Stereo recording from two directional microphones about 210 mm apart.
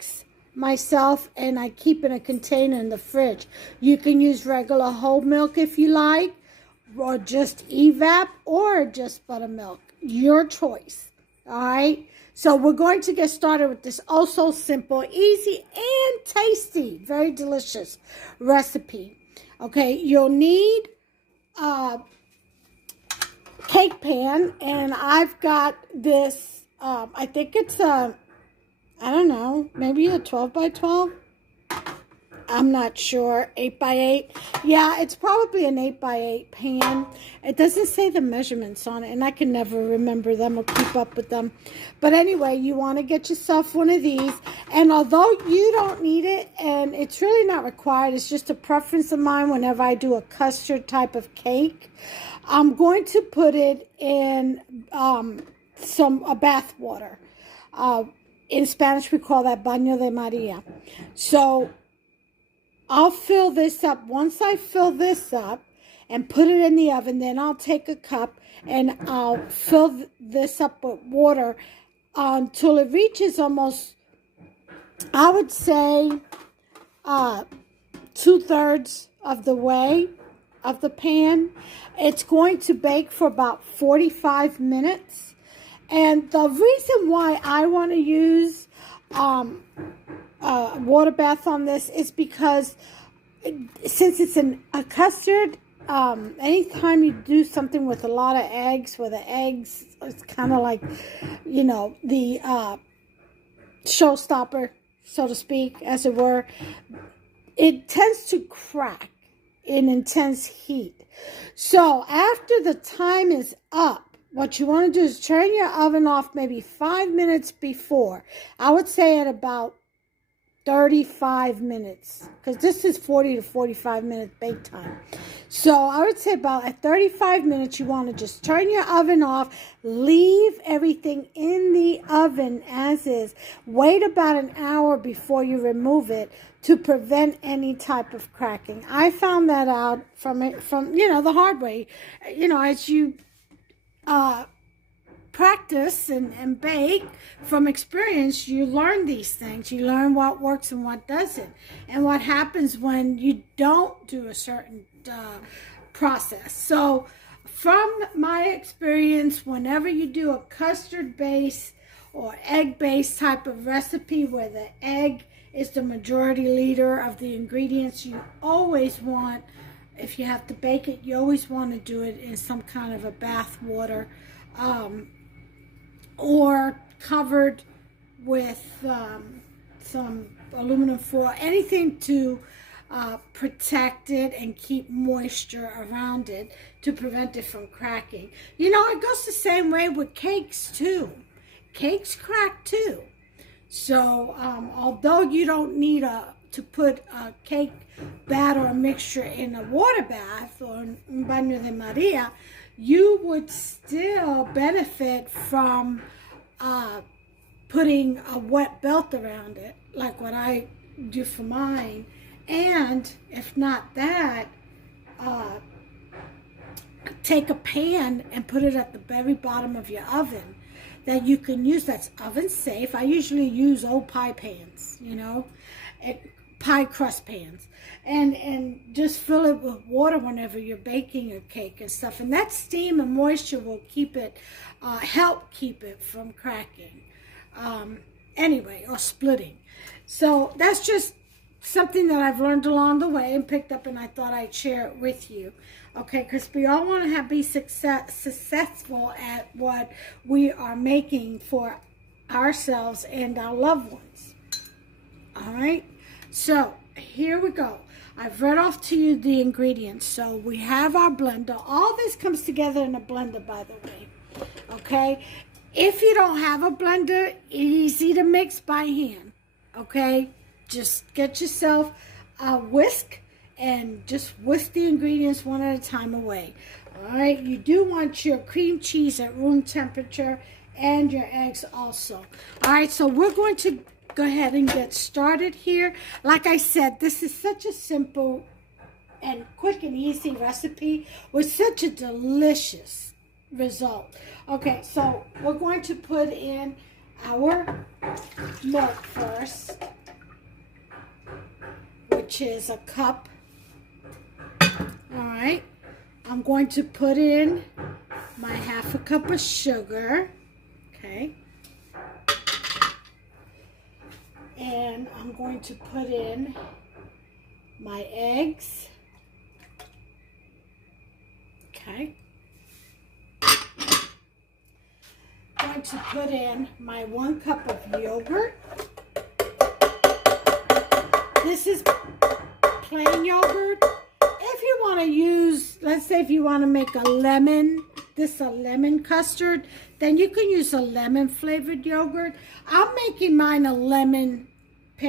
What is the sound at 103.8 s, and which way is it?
A woman's voice, 25° right (ahead or behind).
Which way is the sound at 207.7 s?
50° right (ahead or behind).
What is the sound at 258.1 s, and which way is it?
A woman's voice, 55° right (ahead or behind).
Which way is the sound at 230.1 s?
45° right (ahead or behind).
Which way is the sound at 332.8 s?
30° right (ahead or behind).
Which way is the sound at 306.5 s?
45° right (ahead or behind).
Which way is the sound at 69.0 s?
25° right (ahead or behind).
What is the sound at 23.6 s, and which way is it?
A woman's voice, 15° right (ahead or behind).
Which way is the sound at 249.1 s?
50° right (ahead or behind).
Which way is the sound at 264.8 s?
30° right (ahead or behind).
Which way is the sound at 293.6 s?
40° right (ahead or behind).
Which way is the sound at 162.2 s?
55° right (ahead or behind).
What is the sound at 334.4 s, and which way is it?
A woman's voice, 30° right (ahead or behind).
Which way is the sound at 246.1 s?
55° right (ahead or behind).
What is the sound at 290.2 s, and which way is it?
Speech, 35° right (ahead or behind).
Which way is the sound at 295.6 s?
30° right (ahead or behind).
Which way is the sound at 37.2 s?
30° right (ahead or behind).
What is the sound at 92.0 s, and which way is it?
Speech, 15° right (ahead or behind).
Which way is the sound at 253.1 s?
40° right (ahead or behind).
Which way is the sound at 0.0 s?
20° right (ahead or behind).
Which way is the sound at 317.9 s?
30° right (ahead or behind).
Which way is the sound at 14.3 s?
35° right (ahead or behind).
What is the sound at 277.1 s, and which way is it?
Speech, 45° right (ahead or behind).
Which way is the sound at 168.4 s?
55° right (ahead or behind).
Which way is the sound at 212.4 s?
55° right (ahead or behind).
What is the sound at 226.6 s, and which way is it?
A woman's voice, 50° right (ahead or behind).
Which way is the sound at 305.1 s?
50° right (ahead or behind).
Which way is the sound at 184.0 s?
50° right (ahead or behind).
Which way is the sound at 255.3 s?
45° right (ahead or behind).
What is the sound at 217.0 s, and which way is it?
A woman's voice, 50° right (ahead or behind).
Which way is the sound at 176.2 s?
50° right (ahead or behind).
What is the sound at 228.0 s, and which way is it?
Female singing, 55° right (ahead or behind).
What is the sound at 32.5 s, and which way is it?
A woman's voice, 25° right (ahead or behind).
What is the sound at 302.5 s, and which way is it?
A woman's voice, 40° right (ahead or behind).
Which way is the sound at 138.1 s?
10° right (ahead or behind).